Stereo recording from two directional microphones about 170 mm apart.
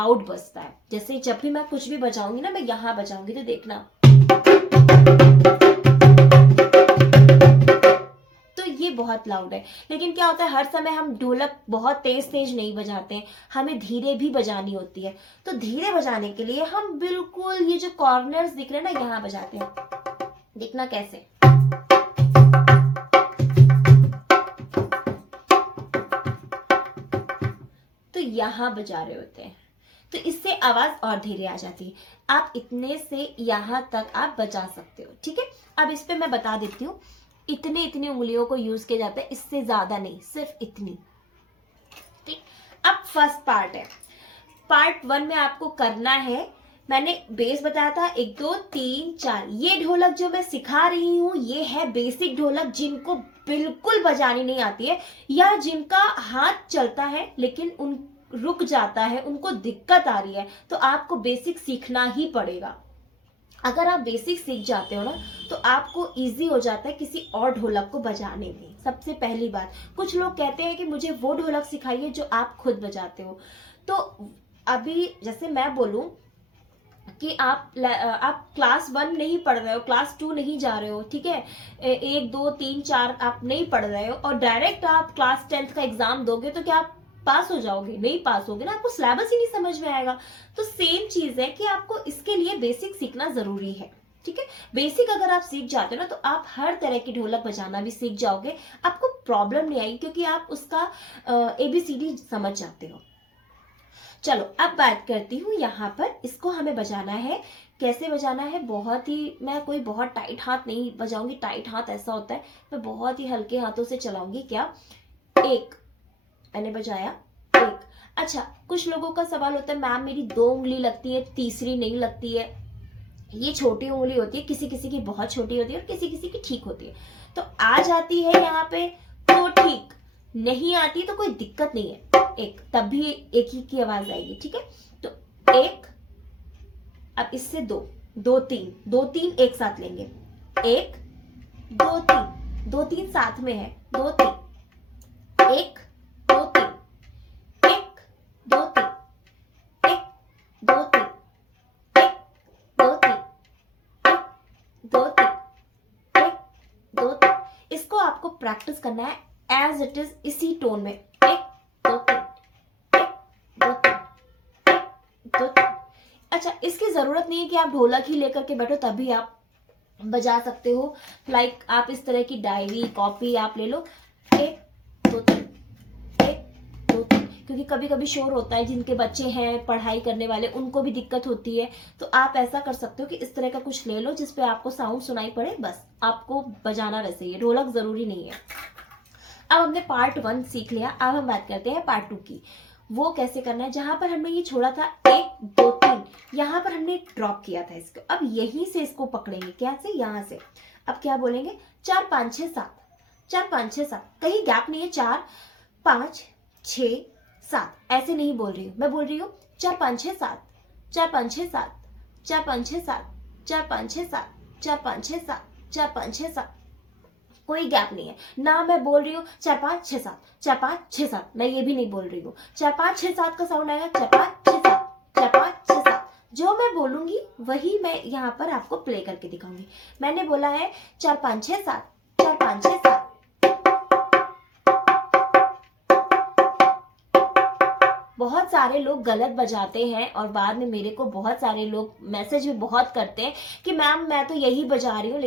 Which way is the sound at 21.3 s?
Centre (ahead or behind).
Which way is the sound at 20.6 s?
25° left (ahead or behind).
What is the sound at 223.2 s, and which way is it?
A woman's voice, 20° left (ahead or behind).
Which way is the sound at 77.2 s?
20° left (ahead or behind).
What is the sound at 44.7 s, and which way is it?
A woman's voice, 25° left (ahead or behind).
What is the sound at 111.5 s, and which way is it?
A woman's voice, 20° left (ahead or behind).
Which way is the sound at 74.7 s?
20° left (ahead or behind).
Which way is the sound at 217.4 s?
20° left (ahead or behind).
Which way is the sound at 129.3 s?
Centre (ahead or behind).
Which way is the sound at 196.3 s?
20° left (ahead or behind).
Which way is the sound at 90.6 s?
25° left (ahead or behind).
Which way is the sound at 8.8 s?
20° left (ahead or behind).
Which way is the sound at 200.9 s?
20° left (ahead or behind).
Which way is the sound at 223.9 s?
Centre (ahead or behind).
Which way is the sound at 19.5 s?
Centre (ahead or behind).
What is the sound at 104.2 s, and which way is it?
Speech, 20° left (ahead or behind).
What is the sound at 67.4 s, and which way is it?
A woman's voice, 20° left (ahead or behind).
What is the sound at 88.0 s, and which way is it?
A woman's voice, 20° left (ahead or behind).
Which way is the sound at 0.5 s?
20° left (ahead or behind).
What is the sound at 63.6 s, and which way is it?
A woman's voice, 20° left (ahead or behind).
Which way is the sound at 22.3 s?
Centre (ahead or behind).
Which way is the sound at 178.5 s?
20° left (ahead or behind).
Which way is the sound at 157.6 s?
25° left (ahead or behind).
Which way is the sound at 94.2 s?
20° left (ahead or behind).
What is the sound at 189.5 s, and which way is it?
A woman's voice, 25° left (ahead or behind).